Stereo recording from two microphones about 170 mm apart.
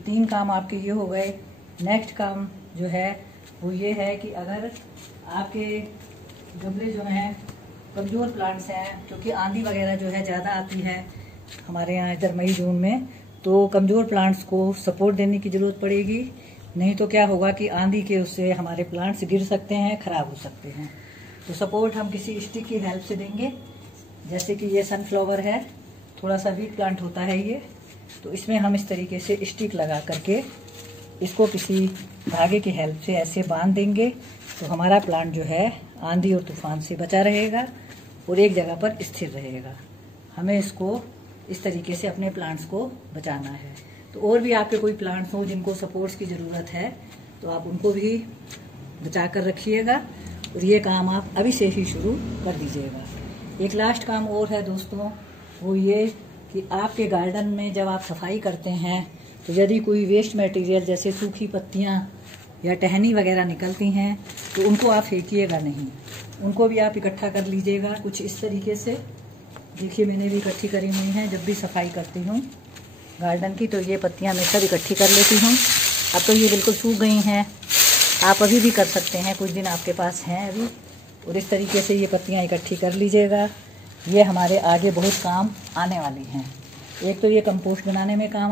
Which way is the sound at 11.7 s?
60° right (ahead or behind).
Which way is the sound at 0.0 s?
20° right (ahead or behind).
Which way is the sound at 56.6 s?
10° right (ahead or behind).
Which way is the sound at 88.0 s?
85° right.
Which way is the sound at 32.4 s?
40° right (ahead or behind).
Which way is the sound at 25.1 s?
55° right (ahead or behind).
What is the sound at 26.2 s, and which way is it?
Speech, 30° right (ahead or behind).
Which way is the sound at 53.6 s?
45° right (ahead or behind).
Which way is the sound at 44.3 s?
25° right (ahead or behind).